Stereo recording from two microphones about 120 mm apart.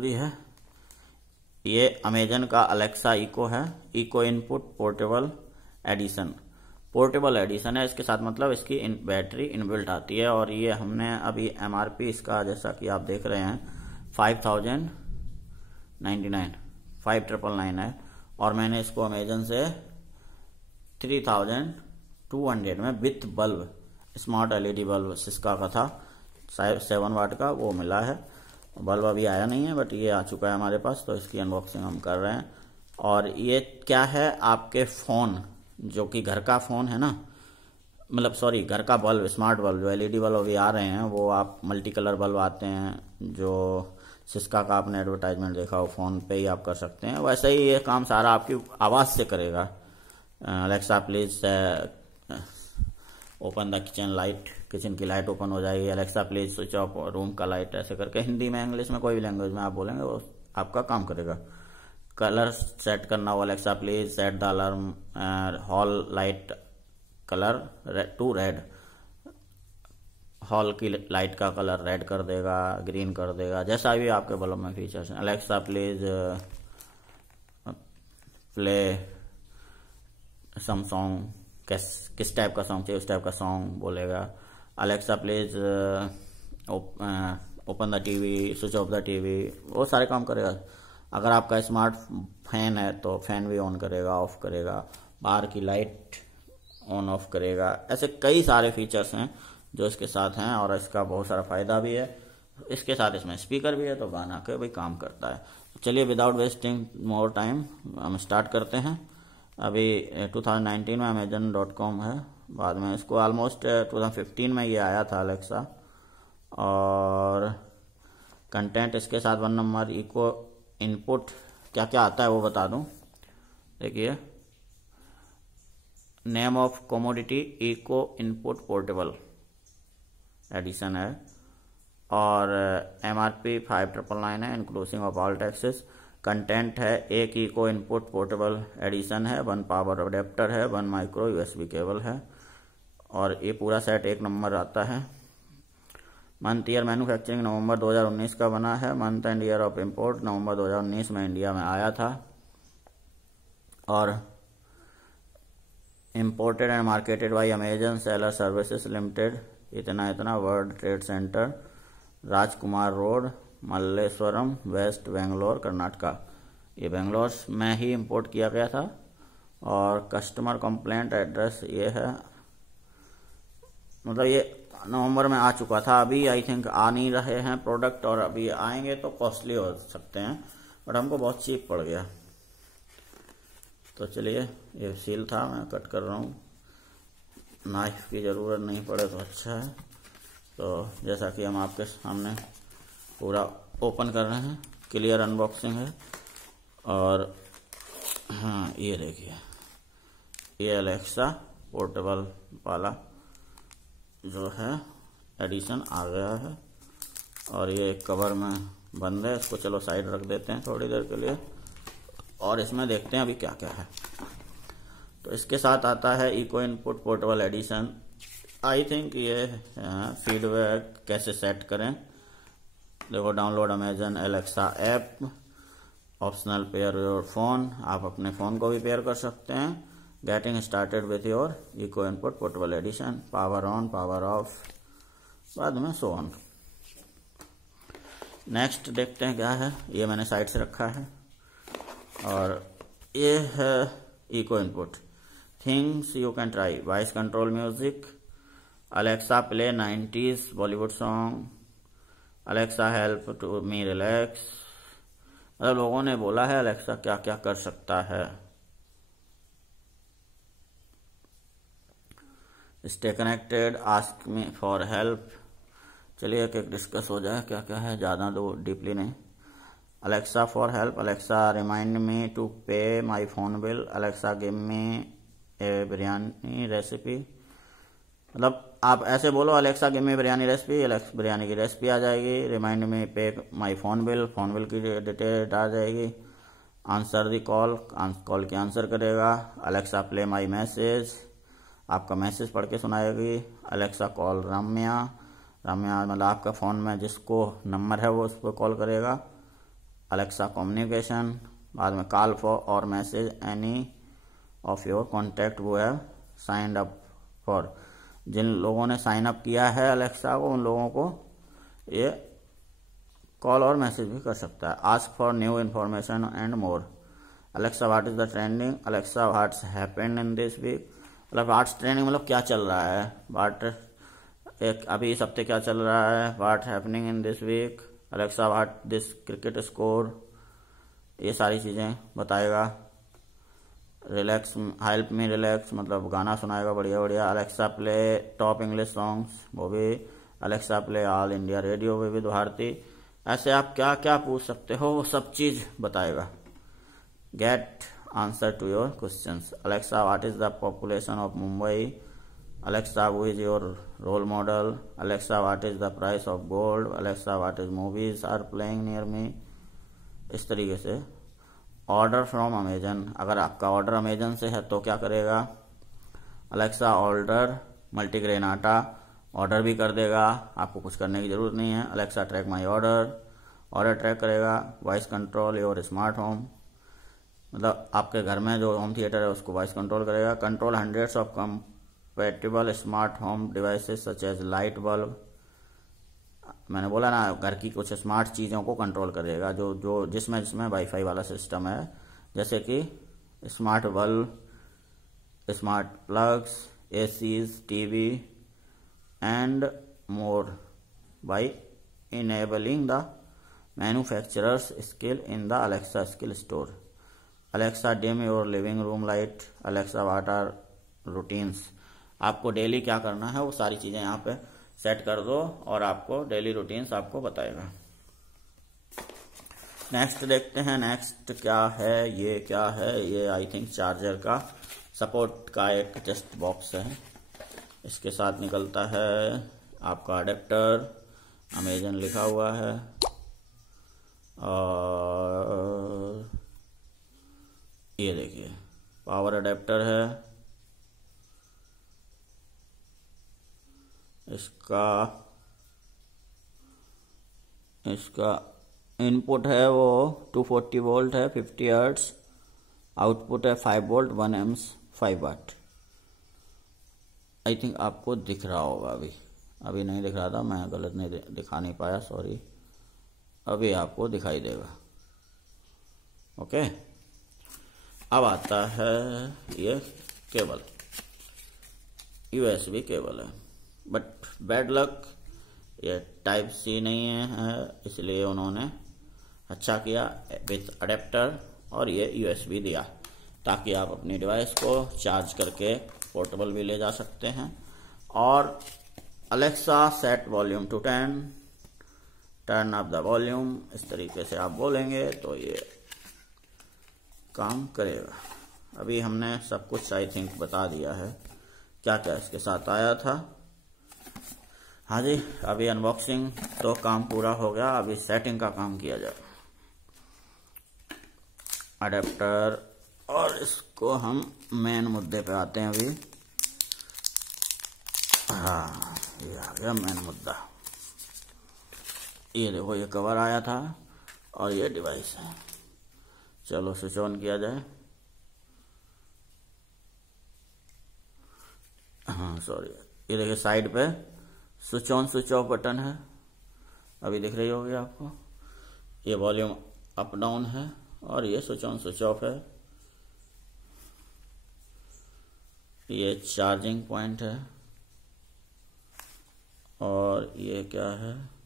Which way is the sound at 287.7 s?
30° right (ahead or behind).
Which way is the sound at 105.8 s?
50° right (ahead or behind).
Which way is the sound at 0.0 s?
30° right (ahead or behind).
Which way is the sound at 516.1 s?
10° left (ahead or behind).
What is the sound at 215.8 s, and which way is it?
Speech, 30° right (ahead or behind).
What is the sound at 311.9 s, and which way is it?
Speech, 25° right (ahead or behind).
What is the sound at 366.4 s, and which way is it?
A man's voice, 30° right (ahead or behind).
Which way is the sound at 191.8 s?
30° right (ahead or behind).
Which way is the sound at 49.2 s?
35° right (ahead or behind).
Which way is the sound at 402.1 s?
25° right (ahead or behind).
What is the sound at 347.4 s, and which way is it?
Speech, 25° right (ahead or behind).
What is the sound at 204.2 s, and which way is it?
Speech, 25° right (ahead or behind).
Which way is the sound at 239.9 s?
35° right (ahead or behind).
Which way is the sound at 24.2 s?
30° right (ahead or behind).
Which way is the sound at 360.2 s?
30° right (ahead or behind).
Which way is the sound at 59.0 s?
15° right (ahead or behind).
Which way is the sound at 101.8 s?
40° right (ahead or behind).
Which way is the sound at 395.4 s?
25° right (ahead or behind).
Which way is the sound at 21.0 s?
25° right (ahead or behind).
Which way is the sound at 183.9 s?
30° right (ahead or behind).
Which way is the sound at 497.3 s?
30° right (ahead or behind).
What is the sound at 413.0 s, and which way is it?
Speech, 30° right (ahead or behind).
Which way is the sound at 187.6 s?
30° right (ahead or behind).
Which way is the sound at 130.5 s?
20° right (ahead or behind).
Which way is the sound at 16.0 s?
20° right (ahead or behind).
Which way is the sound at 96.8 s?
50° right (ahead or behind).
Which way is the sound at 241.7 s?
Centre (ahead or behind).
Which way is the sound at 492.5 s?
25° right (ahead or behind).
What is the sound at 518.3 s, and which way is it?
Speech, 30° right (ahead or behind).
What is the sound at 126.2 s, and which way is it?
Speech, 15° right (ahead or behind).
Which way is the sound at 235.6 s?
25° right (ahead or behind).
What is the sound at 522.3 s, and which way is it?
Speech, 40° right (ahead or behind).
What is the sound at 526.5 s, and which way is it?
Speech, 35° right (ahead or behind).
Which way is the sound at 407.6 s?
30° right (ahead or behind).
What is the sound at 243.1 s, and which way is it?
Speech, 25° right (ahead or behind).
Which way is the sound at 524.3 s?
35° right (ahead or behind).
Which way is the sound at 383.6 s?
30° right (ahead or behind).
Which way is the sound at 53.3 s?
60° right (ahead or behind).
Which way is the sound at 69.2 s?
20° right (ahead or behind).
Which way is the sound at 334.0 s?
25° right (ahead or behind).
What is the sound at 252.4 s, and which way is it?
Speech, 15° right (ahead or behind).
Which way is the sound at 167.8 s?
5° right (ahead or behind).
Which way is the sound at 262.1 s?
20° right (ahead or behind).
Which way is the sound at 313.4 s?
25° right (ahead or behind).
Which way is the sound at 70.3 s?
5° right (ahead or behind).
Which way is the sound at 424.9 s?
35° right (ahead or behind).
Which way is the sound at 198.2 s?
45° right (ahead or behind).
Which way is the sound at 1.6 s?
30° right (ahead or behind).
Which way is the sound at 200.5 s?
30° right (ahead or behind).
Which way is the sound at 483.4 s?
55° right (ahead or behind).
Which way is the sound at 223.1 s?
40° right (ahead or behind).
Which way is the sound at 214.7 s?
30° right (ahead or behind).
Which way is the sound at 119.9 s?
35° right (ahead or behind).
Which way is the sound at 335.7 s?
25° right (ahead or behind).